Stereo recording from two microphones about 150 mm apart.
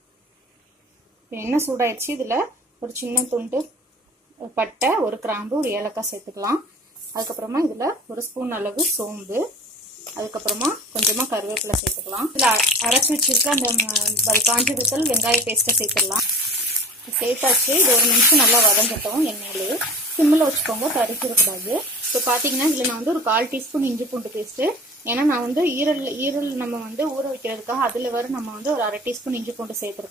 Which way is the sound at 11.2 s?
15° right (ahead or behind).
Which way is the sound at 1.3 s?
15° right (ahead or behind).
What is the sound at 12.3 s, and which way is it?
Speech, 5° right (ahead or behind).